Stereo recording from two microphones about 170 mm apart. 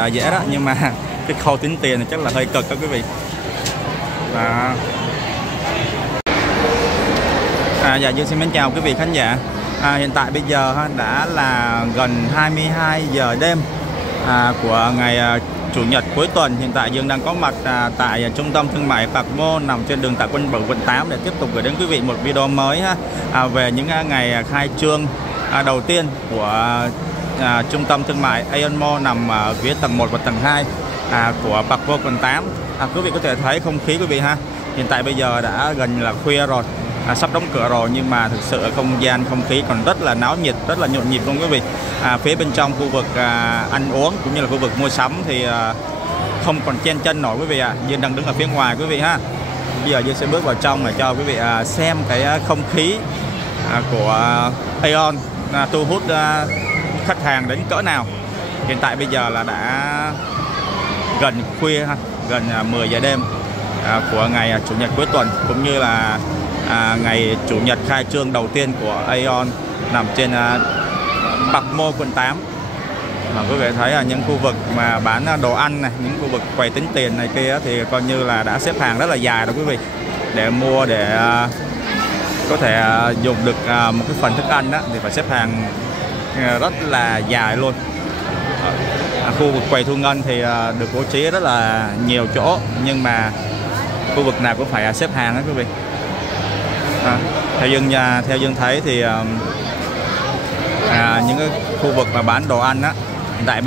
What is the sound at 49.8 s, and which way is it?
Speech, 20° left (ahead or behind).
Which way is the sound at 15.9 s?
15° left (ahead or behind).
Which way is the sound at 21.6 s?
10° left (ahead or behind).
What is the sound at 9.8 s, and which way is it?
Speech, 10° left (ahead or behind).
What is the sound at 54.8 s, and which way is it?
Speech, 5° left (ahead or behind).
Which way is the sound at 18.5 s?
5° right (ahead or behind).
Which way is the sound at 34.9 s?
10° left (ahead or behind).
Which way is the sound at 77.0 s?
15° left (ahead or behind).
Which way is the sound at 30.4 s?
25° left (ahead or behind).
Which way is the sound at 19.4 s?
10° left (ahead or behind).